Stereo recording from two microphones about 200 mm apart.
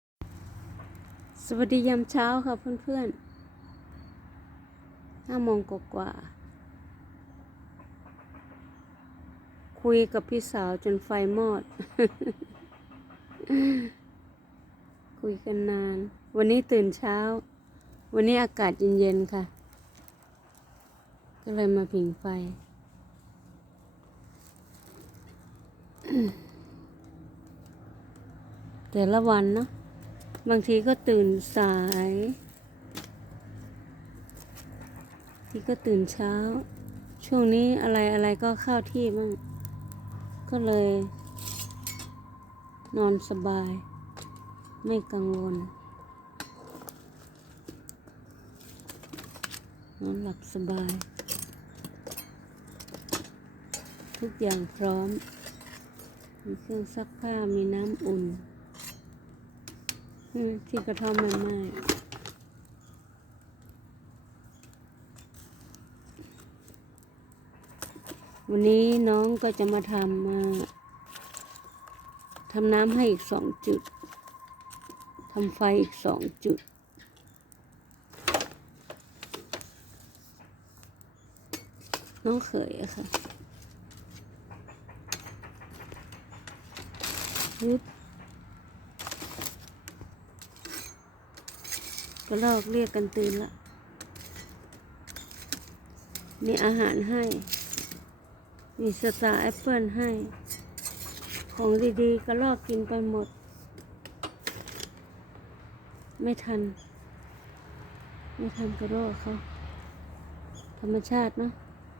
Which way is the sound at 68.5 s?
35° right (ahead or behind).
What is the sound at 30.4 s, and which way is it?
Speech, 35° right (ahead or behind).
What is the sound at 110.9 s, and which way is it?
Speech, 40° right (ahead or behind).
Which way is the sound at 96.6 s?
40° right (ahead or behind).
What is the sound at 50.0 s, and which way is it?
Speech, 30° right (ahead or behind).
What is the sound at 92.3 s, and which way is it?
Speech, 50° right (ahead or behind).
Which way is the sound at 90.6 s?
55° right (ahead or behind).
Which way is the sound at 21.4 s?
25° right (ahead or behind).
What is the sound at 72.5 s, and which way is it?
Speech, 40° right (ahead or behind).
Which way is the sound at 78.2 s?
15° right (ahead or behind).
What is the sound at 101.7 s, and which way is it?
Speech, 45° right (ahead or behind).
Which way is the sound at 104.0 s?
45° right (ahead or behind).